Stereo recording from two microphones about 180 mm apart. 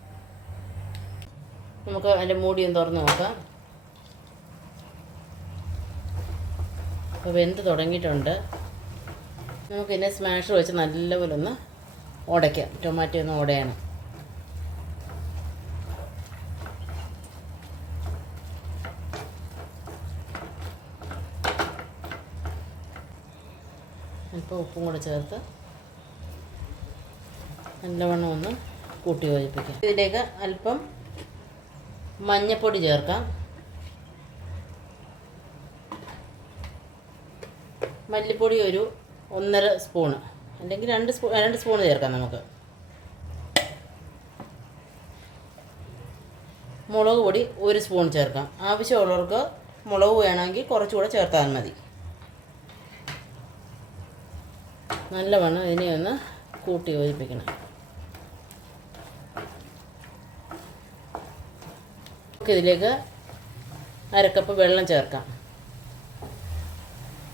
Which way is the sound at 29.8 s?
15° right (ahead or behind).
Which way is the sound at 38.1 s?
25° right (ahead or behind).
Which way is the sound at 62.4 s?
20° right (ahead or behind).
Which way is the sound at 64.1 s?
25° right (ahead or behind).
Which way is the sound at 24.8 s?
30° right (ahead or behind).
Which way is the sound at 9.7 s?
25° right (ahead or behind).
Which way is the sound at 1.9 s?
35° right (ahead or behind).